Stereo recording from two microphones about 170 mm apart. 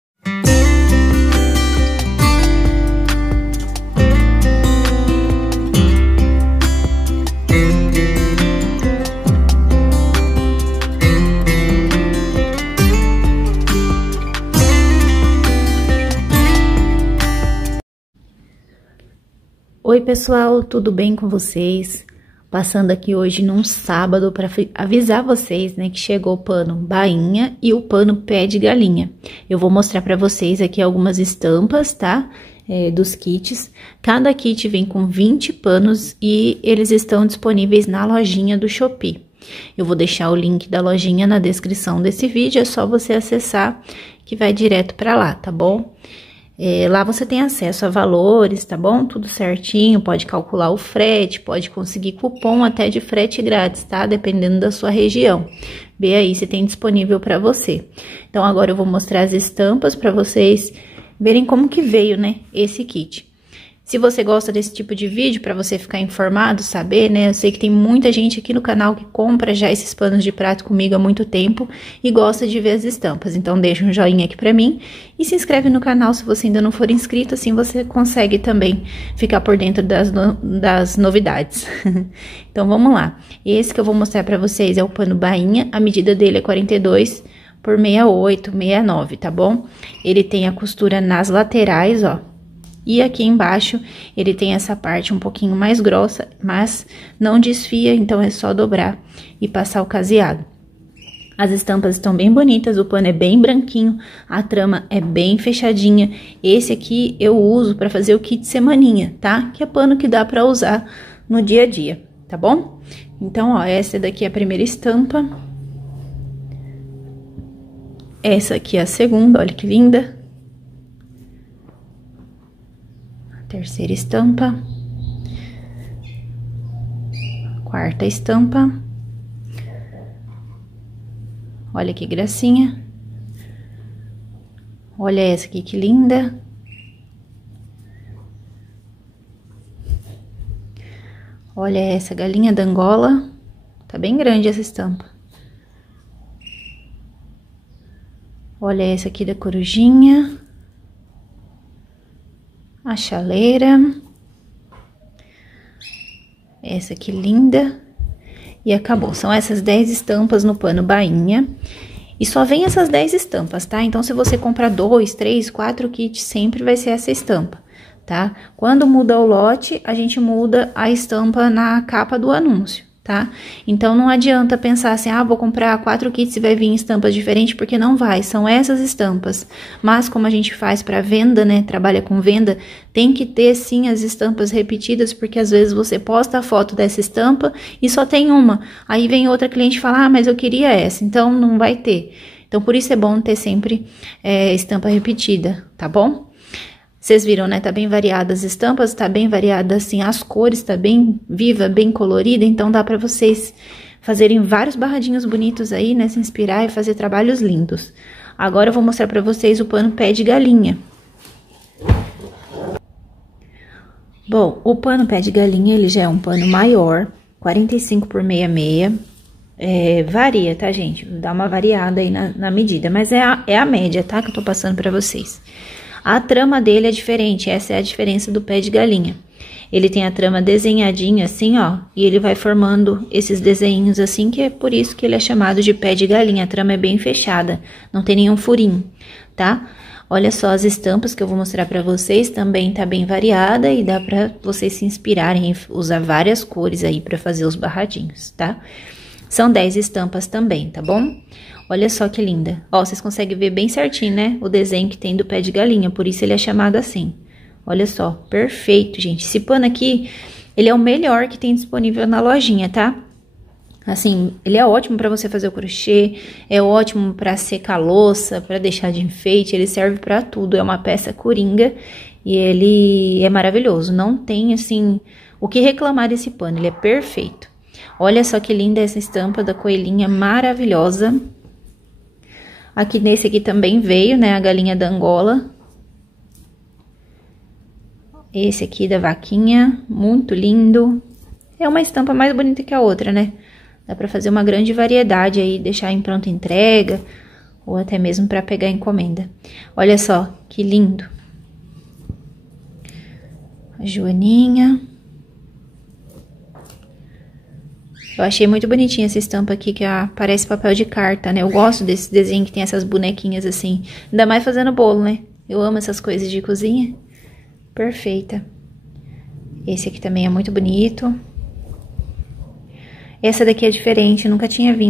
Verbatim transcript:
Oi pessoal, tudo bem com vocês? Passando aqui hoje num sábado para avisar vocês, né, que chegou o pano bainha e o pano pé de galinha. Eu vou mostrar para vocês aqui algumas estampas, tá? É, dos kits. Cada kit vem com vinte panos e eles estão disponíveis na lojinha do Shopee. Eu vou deixar o link da lojinha na descrição desse vídeo, é só você acessar que vai direto para lá, tá bom? É, lá você tem acesso a valores, tá bom? Tudo certinho, pode calcular o frete, pode conseguir cupom até de frete grátis, tá? Dependendo da sua região. Vê aí se tem disponível para você. Então, agora eu vou mostrar as estampas para vocês verem como que veio, né, esse kit. Se você gosta desse tipo de vídeo, para você ficar informado, saber, né? Eu sei que tem muita gente aqui no canal que compra já esses panos de prato comigo há muito tempo e gosta de ver as estampas. Então, deixa um joinha aqui pra mim e se inscreve no canal se você ainda não for inscrito, assim você consegue também ficar por dentro das, no, das novidades. Então, vamos lá. Esse que eu vou mostrar pra vocês é o pano bainha, a medida dele é quarenta e dois por sessenta e oito, sessenta e nove, tá bom? Ele tem a costura nas laterais, ó. E aqui embaixo, ele tem essa parte um pouquinho mais grossa, mas não desfia, então é só dobrar e passar o caseado. As estampas estão bem bonitas, o pano é bem branquinho, a trama é bem fechadinha. Esse aqui eu uso para fazer o kit semaninha, tá? Que é pano que dá para usar no dia a dia, tá bom? Então, ó, essa daqui é a primeira estampa. Essa aqui é a segunda, olha que linda. Terceira estampa, quarta estampa, olha que gracinha, olha essa aqui que linda, olha essa galinha da Angola, tá bem grande essa estampa, olha essa aqui da corujinha, a chaleira, essa aqui linda, e acabou. São essas dez estampas no pano bainha, e só vem essas dez estampas, tá? Então, se você comprar dois, três, quatro kits, sempre vai ser essa estampa. tá? Quando muda o lote, a gente muda a estampa na capa do anúncio, tá? Então, não adianta pensar assim, ah, vou comprar quatro kits e vai vir estampas diferentes, porque não vai, são essas estampas. Mas, como a gente faz para venda, né, trabalha com venda, tem que ter, sim, as estampas repetidas, porque às vezes você posta a foto dessa estampa e só tem uma. Aí vem outra cliente e fala, ah, mas eu queria essa, então não vai ter. Então, por isso é bom ter sempre é, estampa repetida, tá bom? Vocês viram, né? Tá bem variada as estampas, tá bem variada, assim, as cores, tá bem viva, bem colorida. Então, dá pra vocês fazerem vários barradinhos bonitos aí, né? Se inspirar e fazer trabalhos lindos. Agora, eu vou mostrar pra vocês o pano pé de galinha. Bom, o pano pé de galinha, ele já é um pano maior, quarenta e cinco por sessenta e seis. É, varia, tá, gente? Dá uma variada aí na, na medida, mas é a, é a média, tá? Que eu tô passando pra vocês. A trama dele é diferente, essa é a diferença do pé de galinha. Ele tem a trama desenhadinha assim, ó, e ele vai formando esses desenhos assim, que é por isso que ele é chamado de pé de galinha. A trama é bem fechada, não tem nenhum furinho, tá? Olha só as estampas que eu vou mostrar pra vocês, também tá bem variada e dá pra vocês se inspirarem e usar várias cores aí pra fazer os barradinhos, tá? São dez estampas também, tá bom? Olha só que linda. Ó, vocês conseguem ver bem certinho, né? O desenho que tem do pé de galinha, por isso ele é chamado assim. Olha só, perfeito, gente. Esse pano aqui, ele é o melhor que tem disponível na lojinha, tá? Assim, ele é ótimo pra você fazer o crochê, é ótimo pra secar louça, pra deixar de enfeite, ele serve pra tudo. É uma peça coringa e ele é maravilhoso. Não tem, assim, o que reclamar desse pano, ele é perfeito. Olha só que linda essa estampa da coelhinha maravilhosa. Aqui nesse aqui também veio, né, a galinha da Angola. Esse aqui da vaquinha, muito lindo. É uma estampa mais bonita que a outra, né? Dá pra fazer uma grande variedade aí, deixar em pronta entrega, ou até mesmo pra pegar encomenda. Olha só, que lindo. A joaninha. Eu achei muito bonitinha essa estampa aqui, que parece papel de carta, né? Eu gosto desse desenho que tem essas bonequinhas assim. Ainda mais fazendo bolo, né? Eu amo essas coisas de cozinha. Perfeita. Esse aqui também é muito bonito. Essa daqui é diferente, nunca tinha visto.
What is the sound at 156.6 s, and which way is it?
A woman's voice, centre (ahead or behind).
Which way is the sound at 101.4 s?
10° left (ahead or behind).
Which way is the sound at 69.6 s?
Centre (ahead or behind).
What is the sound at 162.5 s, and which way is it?
Speech, centre (ahead or behind).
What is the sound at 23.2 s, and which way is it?
A woman's voice, 10° right (ahead or behind).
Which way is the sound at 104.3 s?
10° right (ahead or behind).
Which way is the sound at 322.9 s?
5° left (ahead or behind).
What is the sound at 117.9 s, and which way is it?
Speech, centre (ahead or behind).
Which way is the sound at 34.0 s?
Centre (ahead or behind).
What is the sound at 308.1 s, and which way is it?
A woman's voice, centre (ahead or behind).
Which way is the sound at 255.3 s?
5° left (ahead or behind).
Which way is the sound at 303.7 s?
5° left (ahead or behind).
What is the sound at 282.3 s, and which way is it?
A woman's voice, 20° left (ahead or behind).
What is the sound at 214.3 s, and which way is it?
A woman's voice, 5° left (ahead or behind).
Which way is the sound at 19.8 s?
10° right (ahead or behind).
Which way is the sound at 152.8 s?
Centre (ahead or behind).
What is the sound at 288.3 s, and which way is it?
A woman's voice, 5° left (ahead or behind).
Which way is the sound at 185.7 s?
Centre (ahead or behind).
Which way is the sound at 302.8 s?
5° left (ahead or behind).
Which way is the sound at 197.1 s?
Centre (ahead or behind).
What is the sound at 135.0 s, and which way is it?
Speech, centre (ahead or behind).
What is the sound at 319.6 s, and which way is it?
A woman's voice, 5° left (ahead or behind).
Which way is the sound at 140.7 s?
Centre (ahead or behind).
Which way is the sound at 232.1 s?
5° left (ahead or behind).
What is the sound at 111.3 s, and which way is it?
A woman's voice, 10° left (ahead or behind).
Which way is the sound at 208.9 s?
Centre (ahead or behind).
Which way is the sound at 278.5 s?
Centre (ahead or behind).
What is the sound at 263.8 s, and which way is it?
A woman's voice, 20° left (ahead or behind).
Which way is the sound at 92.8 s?
Centre (ahead or behind).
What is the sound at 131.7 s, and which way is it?
Speech, centre (ahead or behind).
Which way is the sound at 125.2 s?
Centre (ahead or behind).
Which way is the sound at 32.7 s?
20° left (ahead or behind).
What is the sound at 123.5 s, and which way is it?
Speech, centre (ahead or behind).